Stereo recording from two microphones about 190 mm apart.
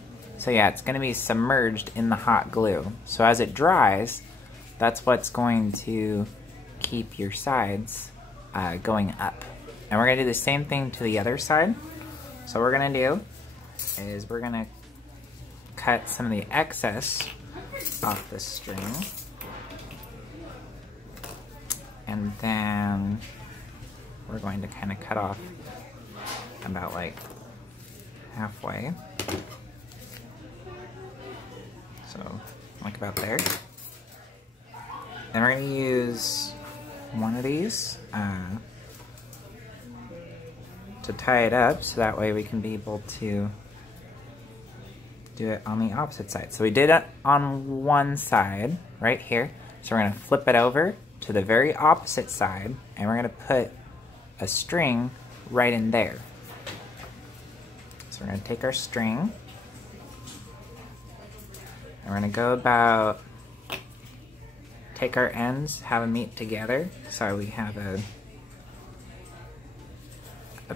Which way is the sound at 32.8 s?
15° left (ahead or behind).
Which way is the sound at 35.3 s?
20° left (ahead or behind).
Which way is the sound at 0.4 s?
10° left (ahead or behind).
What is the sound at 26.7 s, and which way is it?
Speech, 15° left (ahead or behind).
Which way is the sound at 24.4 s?
10° left (ahead or behind).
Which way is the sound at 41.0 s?
15° left (ahead or behind).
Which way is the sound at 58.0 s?
15° left (ahead or behind).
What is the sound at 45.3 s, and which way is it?
Speech, 15° left (ahead or behind).